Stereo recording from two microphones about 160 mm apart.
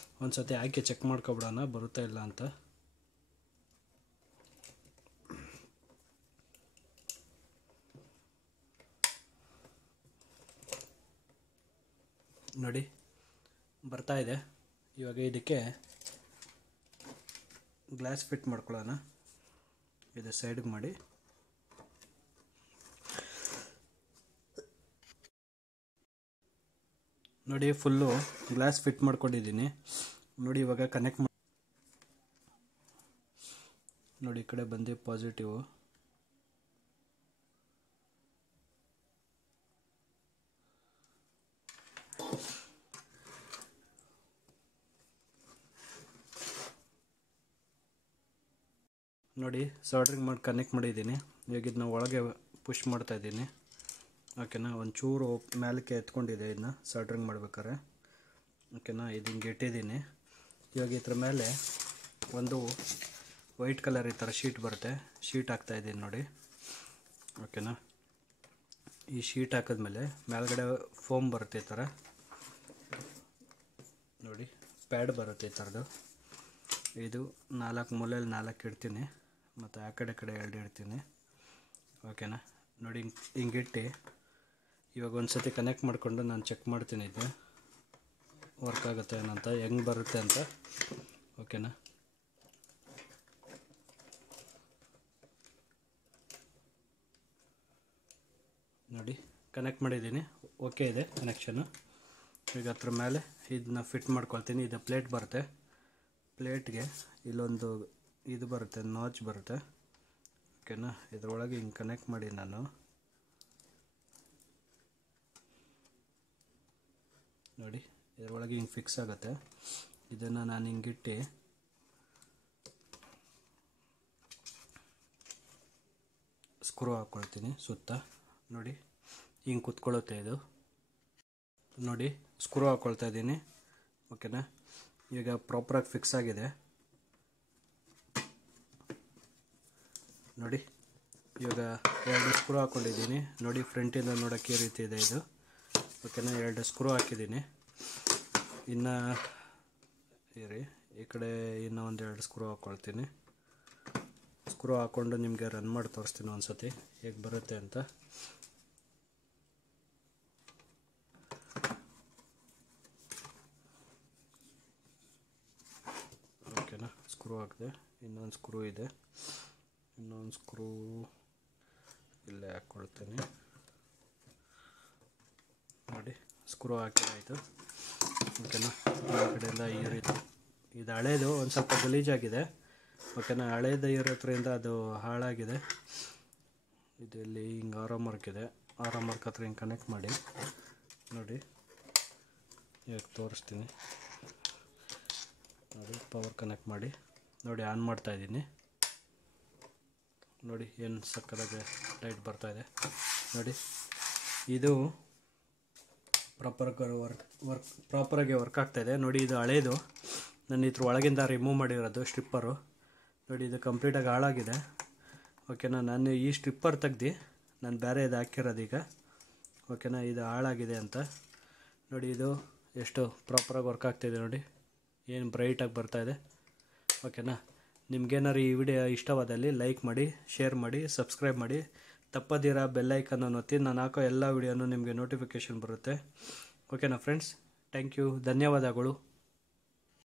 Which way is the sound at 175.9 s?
5° left (ahead or behind).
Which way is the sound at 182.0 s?
15° left (ahead or behind).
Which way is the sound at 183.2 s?
5° left (ahead or behind).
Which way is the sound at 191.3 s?
15° left (ahead or behind).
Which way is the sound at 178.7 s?
Centre (ahead or behind).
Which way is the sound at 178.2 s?
15° right (ahead or behind).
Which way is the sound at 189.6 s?
20° right (ahead or behind).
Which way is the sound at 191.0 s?
Centre (ahead or behind).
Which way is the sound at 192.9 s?
35° left (ahead or behind).